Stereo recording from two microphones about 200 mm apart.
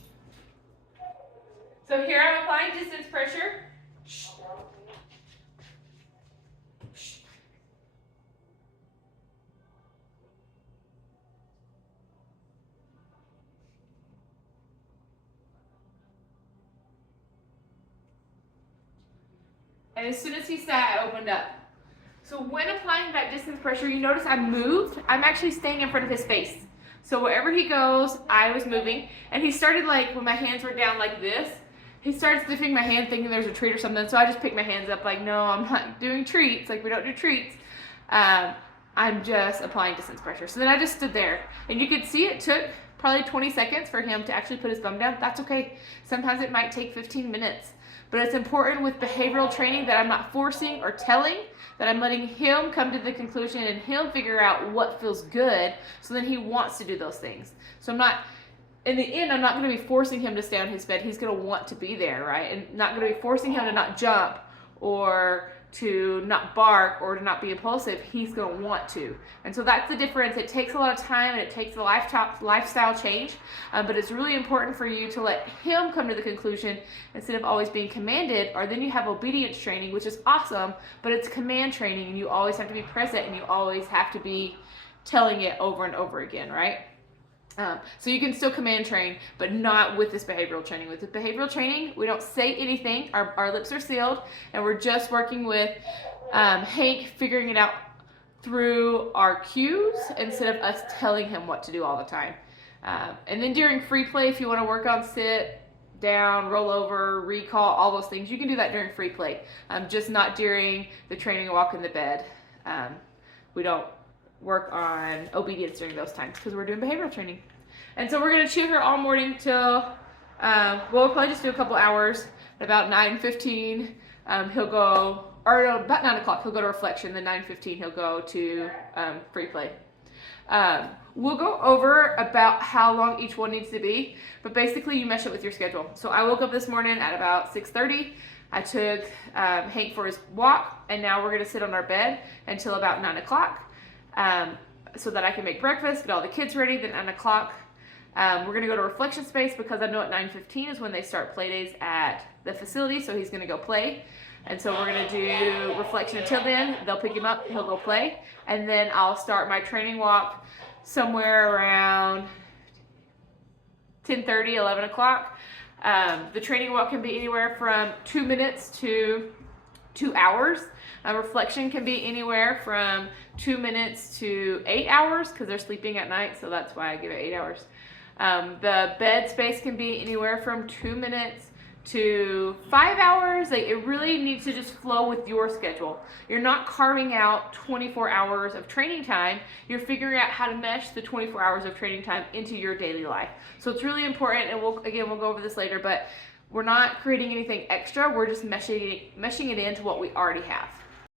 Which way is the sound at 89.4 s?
20° left (ahead or behind).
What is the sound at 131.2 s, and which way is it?
A woman's voice, 10° left (ahead or behind).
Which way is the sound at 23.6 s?
15° left (ahead or behind).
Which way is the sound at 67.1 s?
15° left (ahead or behind).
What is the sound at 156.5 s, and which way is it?
A woman's voice, 10° left (ahead or behind).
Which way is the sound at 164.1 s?
10° left (ahead or behind).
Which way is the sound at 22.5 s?
5° left (ahead or behind).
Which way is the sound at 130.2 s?
20° left (ahead or behind).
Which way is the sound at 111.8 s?
20° left (ahead or behind).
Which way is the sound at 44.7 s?
15° left (ahead or behind).